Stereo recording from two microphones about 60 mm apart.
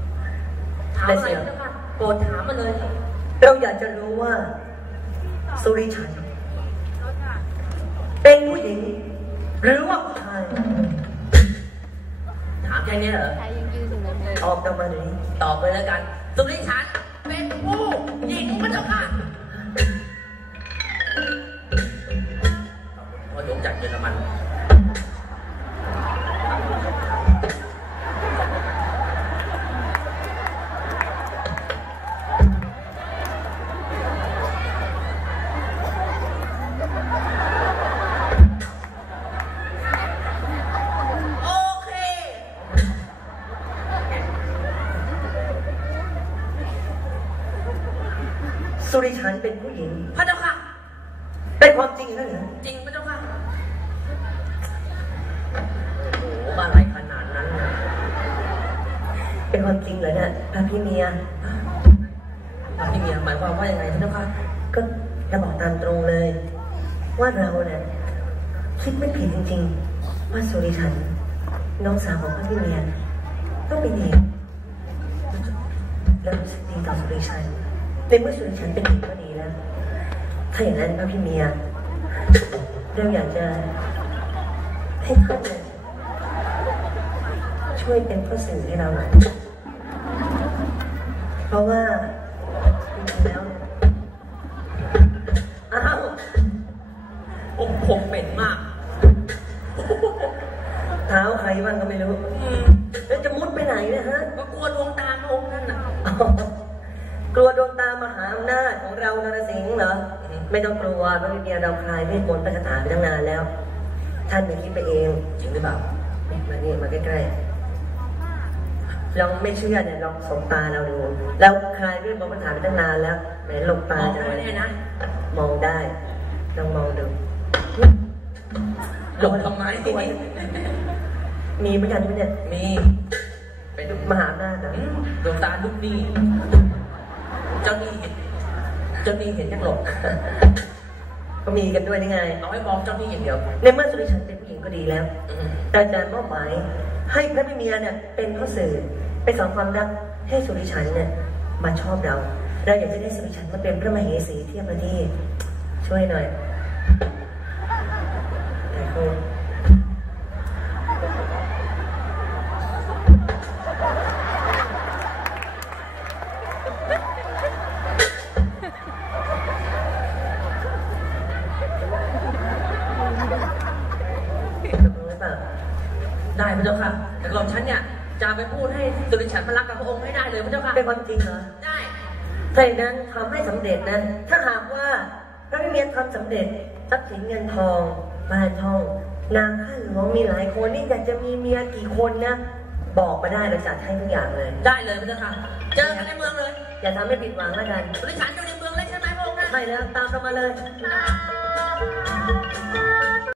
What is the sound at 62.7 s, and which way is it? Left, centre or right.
A woman's voice, left.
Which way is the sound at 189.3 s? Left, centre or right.
Left.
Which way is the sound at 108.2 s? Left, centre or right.
Right.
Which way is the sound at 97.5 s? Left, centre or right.
Left.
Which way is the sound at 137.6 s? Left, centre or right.
Left.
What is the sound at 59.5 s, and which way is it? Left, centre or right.
A woman's voice, left.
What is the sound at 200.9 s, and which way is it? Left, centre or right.
Music, left.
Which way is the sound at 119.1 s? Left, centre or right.
Left.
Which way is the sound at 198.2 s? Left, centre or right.
Left.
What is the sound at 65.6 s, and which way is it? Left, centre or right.
A woman's voice, left.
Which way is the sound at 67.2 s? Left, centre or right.
Left.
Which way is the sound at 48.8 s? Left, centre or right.
Left.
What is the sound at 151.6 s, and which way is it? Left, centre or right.
A woman's voice, left.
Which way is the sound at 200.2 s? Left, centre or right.
Left.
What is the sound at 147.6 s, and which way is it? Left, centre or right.
A woman's voice, left.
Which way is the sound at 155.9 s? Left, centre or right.
Centre.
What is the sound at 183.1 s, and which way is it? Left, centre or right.
A man's voice, left.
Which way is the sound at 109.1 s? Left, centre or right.
Left.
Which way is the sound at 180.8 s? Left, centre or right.
Left.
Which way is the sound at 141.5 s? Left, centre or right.
Left.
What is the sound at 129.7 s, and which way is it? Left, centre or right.
A man's voice, left.